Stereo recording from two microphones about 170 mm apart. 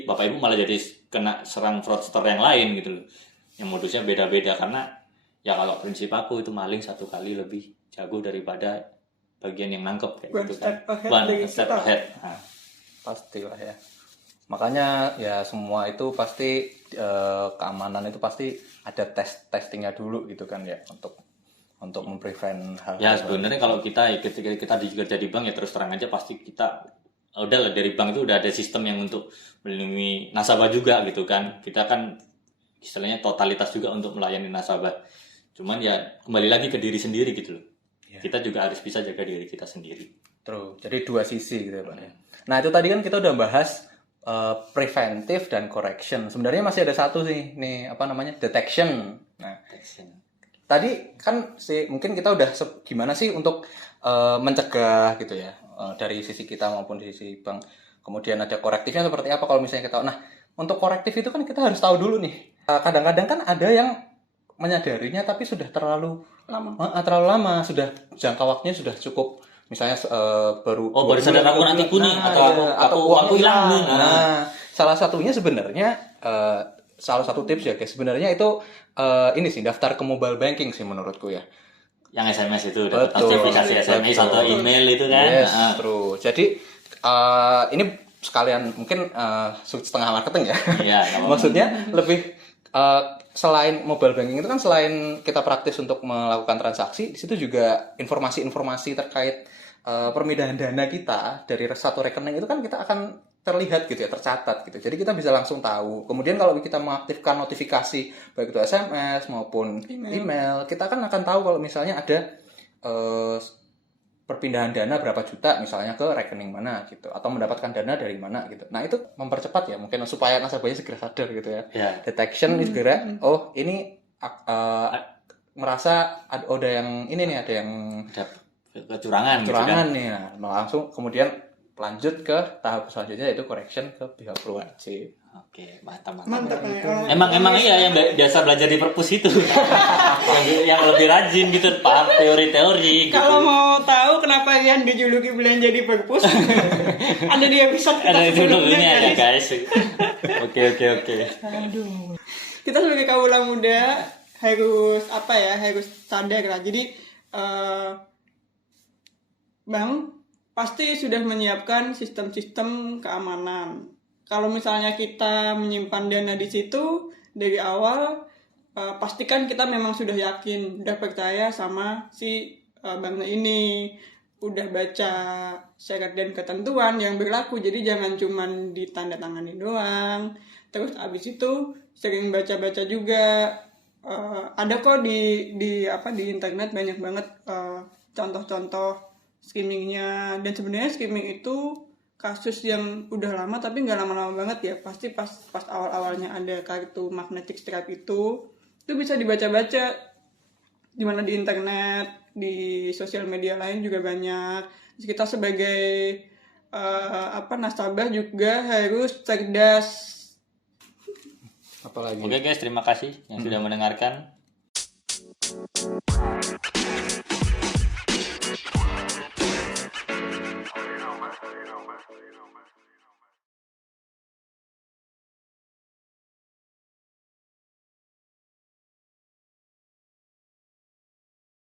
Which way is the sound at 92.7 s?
10° right (ahead or behind).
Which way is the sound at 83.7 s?
25° left (ahead or behind).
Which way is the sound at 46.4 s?
10° right (ahead or behind).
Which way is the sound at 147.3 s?
35° right (ahead or behind).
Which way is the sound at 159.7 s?
25° right (ahead or behind).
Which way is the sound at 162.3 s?
25° right (ahead or behind).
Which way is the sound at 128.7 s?
30° left (ahead or behind).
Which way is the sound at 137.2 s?
25° left (ahead or behind).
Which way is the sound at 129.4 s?
15° right (ahead or behind).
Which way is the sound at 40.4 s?
15° right (ahead or behind).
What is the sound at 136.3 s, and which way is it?
A man's voice, 30° right (ahead or behind).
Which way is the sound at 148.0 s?
25° left (ahead or behind).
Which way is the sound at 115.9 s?
15° right (ahead or behind).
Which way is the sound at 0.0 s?
30° left (ahead or behind).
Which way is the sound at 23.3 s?
25° left (ahead or behind).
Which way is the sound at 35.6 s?
35° left (ahead or behind).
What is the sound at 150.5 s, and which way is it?
Speech, 30° left (ahead or behind).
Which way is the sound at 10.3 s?
25° right (ahead or behind).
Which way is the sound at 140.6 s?
35° left (ahead or behind).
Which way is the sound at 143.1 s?
25° right (ahead or behind).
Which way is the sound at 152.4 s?
20° right (ahead or behind).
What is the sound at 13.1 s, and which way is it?
Speech, 15° right (ahead or behind).